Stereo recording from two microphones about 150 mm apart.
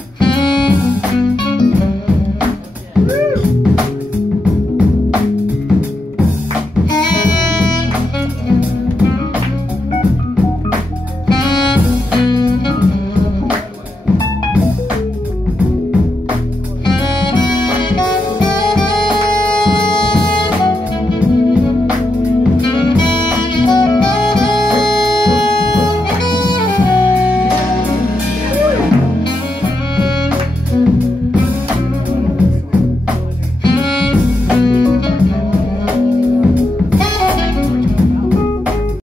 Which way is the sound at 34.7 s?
30° left (ahead or behind).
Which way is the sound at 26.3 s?
30° left (ahead or behind).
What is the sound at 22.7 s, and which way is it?
Music, 30° left (ahead or behind).